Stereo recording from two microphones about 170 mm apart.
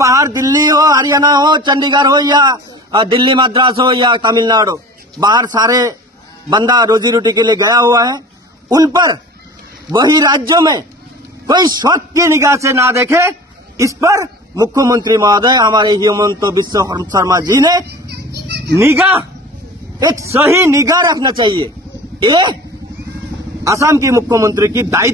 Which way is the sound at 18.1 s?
80° right.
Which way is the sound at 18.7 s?
15° right (ahead or behind).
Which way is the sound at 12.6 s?
15° right (ahead or behind).